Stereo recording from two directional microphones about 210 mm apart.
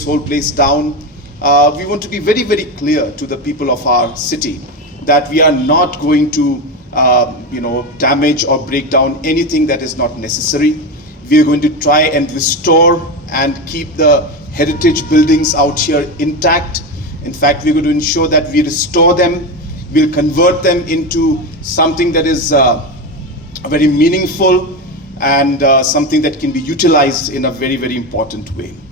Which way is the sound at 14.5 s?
40° left (ahead or behind).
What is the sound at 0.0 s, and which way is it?
A man's voice, 40° left (ahead or behind).